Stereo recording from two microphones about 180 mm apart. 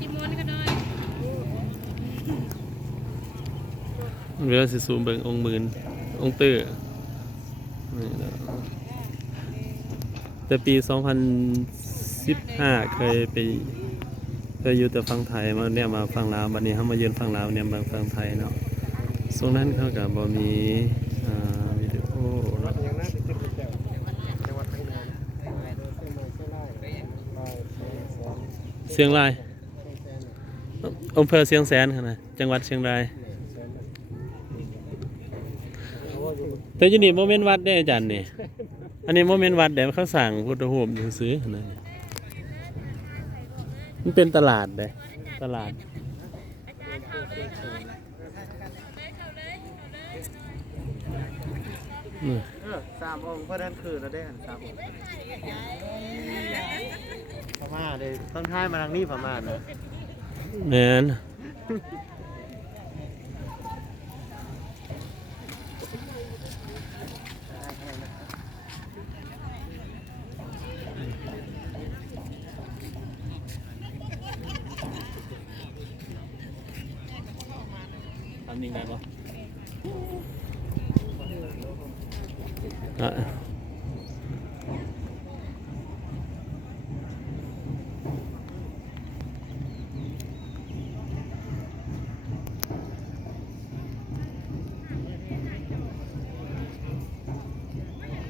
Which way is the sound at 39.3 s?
10° right (ahead or behind).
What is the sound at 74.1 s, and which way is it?
Vehicle, 40° right (ahead or behind).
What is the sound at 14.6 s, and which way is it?
Speech, 15° right (ahead or behind).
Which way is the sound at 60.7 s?
35° right (ahead or behind).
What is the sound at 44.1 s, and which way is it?
Speech, 25° right (ahead or behind).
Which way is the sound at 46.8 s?
70° right (ahead or behind).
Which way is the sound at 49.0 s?
70° right (ahead or behind).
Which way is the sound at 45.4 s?
5° right (ahead or behind).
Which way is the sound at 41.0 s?
40° right (ahead or behind).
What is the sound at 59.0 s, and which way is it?
Speech, 15° left (ahead or behind).